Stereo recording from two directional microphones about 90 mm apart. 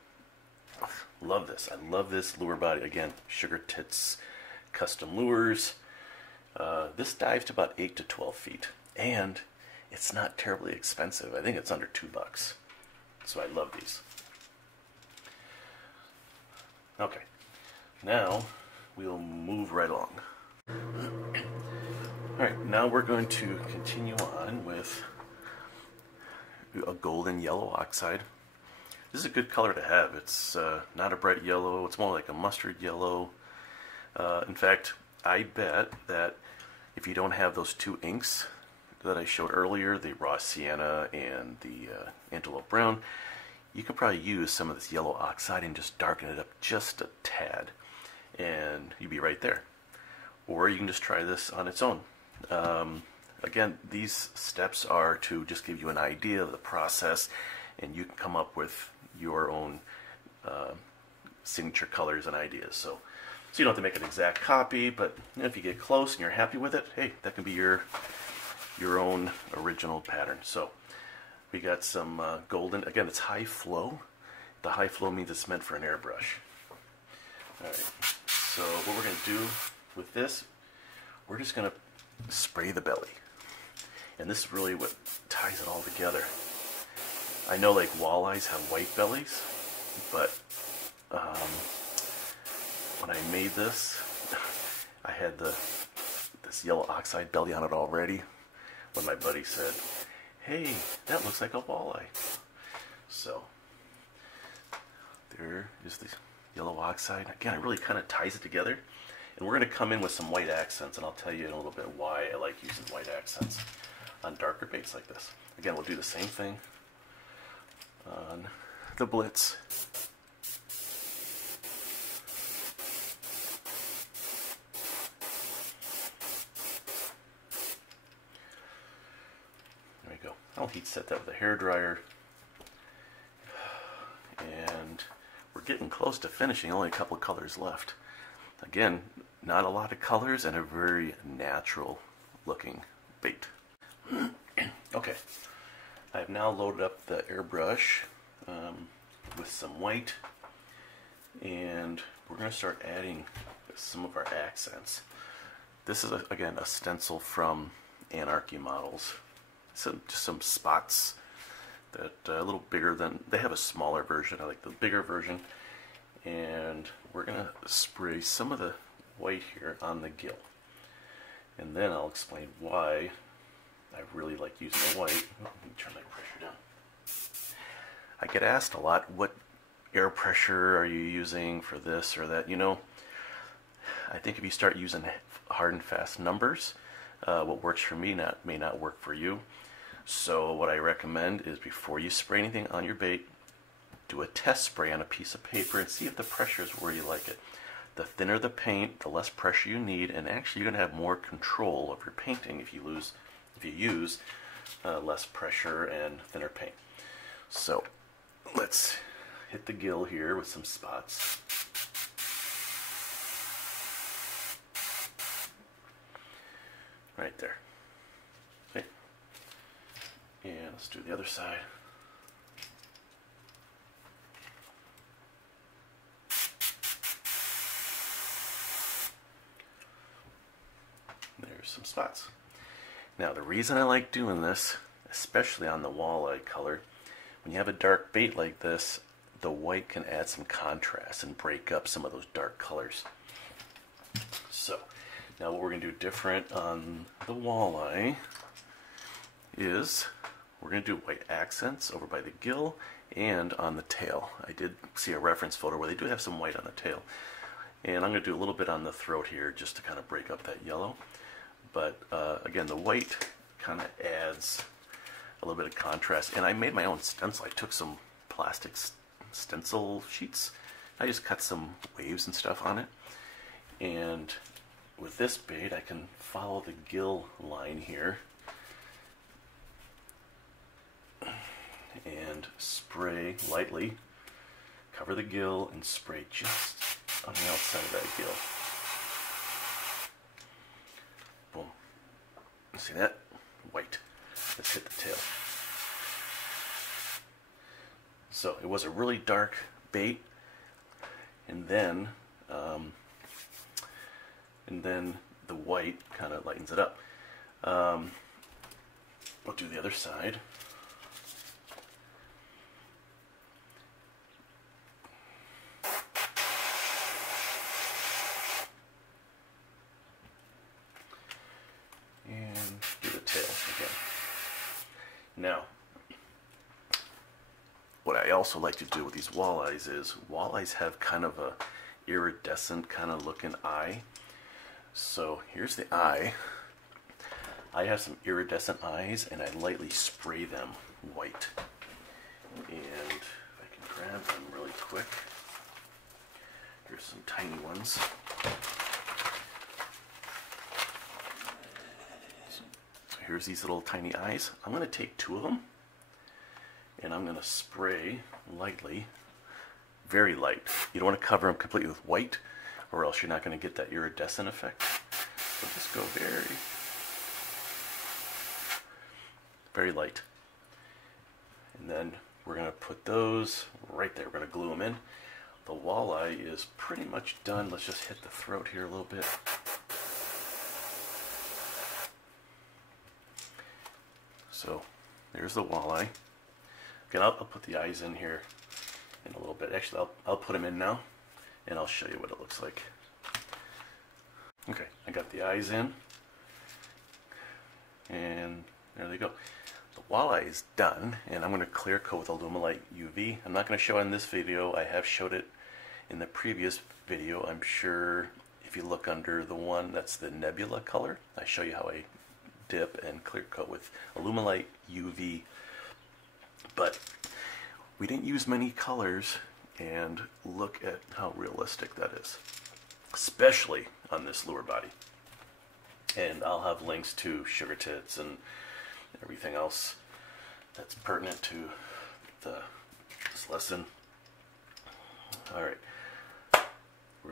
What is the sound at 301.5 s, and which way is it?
Speech, 35° left (ahead or behind).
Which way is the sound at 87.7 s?
35° left (ahead or behind).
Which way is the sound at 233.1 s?
35° left (ahead or behind).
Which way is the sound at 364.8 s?
Centre (ahead or behind).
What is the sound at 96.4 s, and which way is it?
Speech, 30° left (ahead or behind).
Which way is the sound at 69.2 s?
40° left (ahead or behind).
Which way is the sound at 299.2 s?
35° left (ahead or behind).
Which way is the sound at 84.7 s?
30° left (ahead or behind).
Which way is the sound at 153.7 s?
30° left (ahead or behind).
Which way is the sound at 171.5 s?
30° left (ahead or behind).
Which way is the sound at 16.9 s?
25° left (ahead or behind).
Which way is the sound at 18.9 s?
20° left (ahead or behind).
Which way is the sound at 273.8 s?
25° left (ahead or behind).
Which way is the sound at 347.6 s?
35° left (ahead or behind).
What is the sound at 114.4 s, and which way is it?
Speech, 25° left (ahead or behind).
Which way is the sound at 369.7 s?
35° left (ahead or behind).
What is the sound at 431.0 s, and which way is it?
Speech, 20° left (ahead or behind).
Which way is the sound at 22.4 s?
35° left (ahead or behind).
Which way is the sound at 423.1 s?
35° left (ahead or behind).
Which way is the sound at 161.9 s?
35° left (ahead or behind).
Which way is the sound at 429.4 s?
30° left (ahead or behind).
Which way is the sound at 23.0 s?
35° left (ahead or behind).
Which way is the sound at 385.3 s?
35° left (ahead or behind).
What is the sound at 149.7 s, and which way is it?
Speech, 25° left (ahead or behind).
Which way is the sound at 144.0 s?
30° left (ahead or behind).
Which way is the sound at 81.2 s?
35° left (ahead or behind).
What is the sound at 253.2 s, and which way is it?
Speech, 35° left (ahead or behind).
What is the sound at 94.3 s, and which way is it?
Spray, 30° left (ahead or behind).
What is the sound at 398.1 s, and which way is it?
Speech, 30° left (ahead or behind).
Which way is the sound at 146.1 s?
25° left (ahead or behind).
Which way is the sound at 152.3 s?
35° left (ahead or behind).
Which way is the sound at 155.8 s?
30° left (ahead or behind).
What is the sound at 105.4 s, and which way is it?
Speech, 25° left (ahead or behind).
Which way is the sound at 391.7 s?
30° left (ahead or behind).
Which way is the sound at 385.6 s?
45° left (ahead or behind).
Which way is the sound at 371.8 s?
30° left (ahead or behind).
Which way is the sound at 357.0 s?
35° left (ahead or behind).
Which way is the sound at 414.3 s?
35° left (ahead or behind).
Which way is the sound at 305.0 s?
30° left (ahead or behind).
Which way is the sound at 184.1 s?
35° left (ahead or behind).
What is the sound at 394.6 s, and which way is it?
Speech, 35° left (ahead or behind).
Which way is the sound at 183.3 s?
35° left (ahead or behind).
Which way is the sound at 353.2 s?
35° left (ahead or behind).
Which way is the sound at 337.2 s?
30° left (ahead or behind).